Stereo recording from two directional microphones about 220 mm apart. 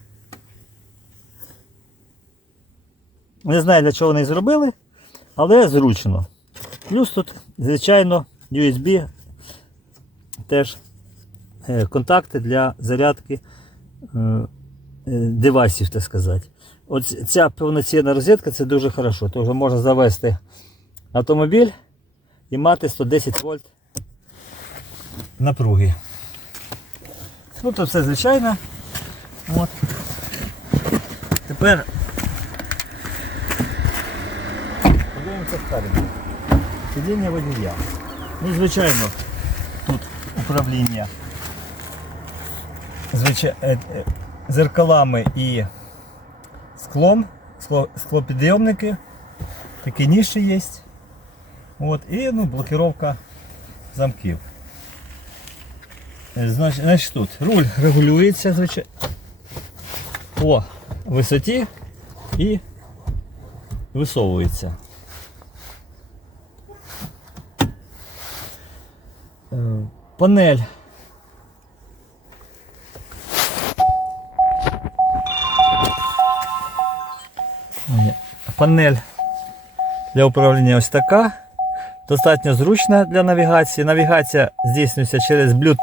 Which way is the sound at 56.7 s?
50° left (ahead or behind).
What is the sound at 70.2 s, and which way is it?
Speech, 30° left (ahead or behind).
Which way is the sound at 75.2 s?
15° right (ahead or behind).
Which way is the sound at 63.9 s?
30° left (ahead or behind).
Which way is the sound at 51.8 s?
45° left (ahead or behind).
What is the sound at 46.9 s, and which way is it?
Speech, 50° left (ahead or behind).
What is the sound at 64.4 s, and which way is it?
Speech, 30° left (ahead or behind).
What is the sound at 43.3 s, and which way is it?
Speech, 55° left (ahead or behind).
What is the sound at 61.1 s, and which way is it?
Speech, 40° left (ahead or behind).